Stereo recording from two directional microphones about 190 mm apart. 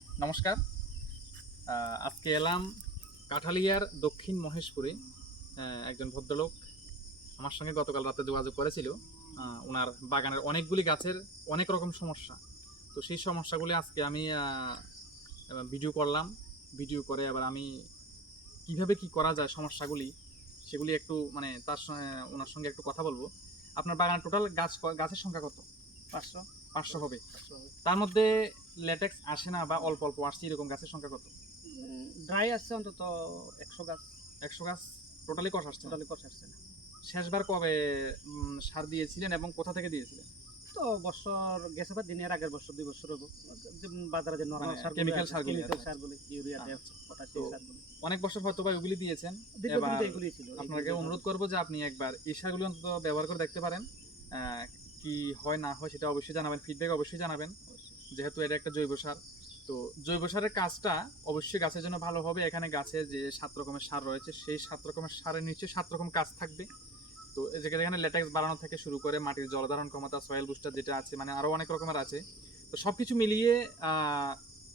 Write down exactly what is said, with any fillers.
নমস্কার, আজকে এলাম কাঠালিয়ার দক্ষিণ মহেশপুরে। একজন ভদ্রলোক আমার সঙ্গে গতকাল রাতে যোগাযোগ করেছিল। ওনার বাগানের অনেকগুলি গাছের অনেক রকম সমস্যা, তো সেই সমস্যাগুলি আজকে আমি ভিডিও করলাম। ভিডিও করে আবার আমি কিভাবে কি করা যায় সমস্যাগুলি সেগুলি একটু মানে তার ওনার সঙ্গে একটু কথা বলবো। আপনার বাগানের টোটাল গাছ গাছের সংখ্যা কত? পাঁচশো পাঁচশো হবে। তার মধ্যে ল্যাটেক্স আসে না বা অল্প অল্প আসছে, এরকম গাছের সংখ্যা কত? ড্রাই আসছে অন্তত একশো গাছ। একশো গাছ টোটালি কষ আসছে? টোটালি কষ আসছে না। শেষবার কবে সার দিয়েছিলেন এবং কোথা থেকে দিয়েছিলেন? তো বছর গেছে বা দিনের আগের বছর দুই বছর হবো বাজারে যে নরমাল সার কেমিক্যাল সারগুলি সারগুলি ইউরিয়া পটাশিয়াম সারগুলি অনেক বছর হয়তো বা ওগুলি দিয়েছেন। এবার আপনাকে অনুরোধ করব যে আপনি একবার এই সারগুলি অন্তত ব্যবহার করে দেখতে পারেন। কি হয় না হয় সেটা অবশ্যই জানাবেন, ফিডব্যাক অবশ্যই জানাবেন, যেহেতু এটা একটা জৈব সার। তো জৈব সারের কাজটা অবশ্যই গাছের জন্য ভালো হবে। এখানে গাছের যে সাত রকমের সার রয়েছে সেই সাত রকমের সারের নিচে সাত রকম কাজ থাকবে। তো যেখানে ল্যাটেক্স বাড়ানো থেকে শুরু করে মাটির জলধারণ ক্ষমতা, সয়েল বুস্টার যেটা আছে, মানে আরও অনেক রকমের আছে। তো সব কিছু মিলিয়ে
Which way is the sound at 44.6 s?
20° left (ahead or behind).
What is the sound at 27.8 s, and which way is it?
Speech, 25° left (ahead or behind).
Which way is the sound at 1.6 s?
20° left (ahead or behind).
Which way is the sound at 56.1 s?
20° left (ahead or behind).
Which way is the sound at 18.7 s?
20° left (ahead or behind).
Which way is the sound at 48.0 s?
20° left (ahead or behind).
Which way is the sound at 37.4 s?
20° left (ahead or behind).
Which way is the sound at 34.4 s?
20° left (ahead or behind).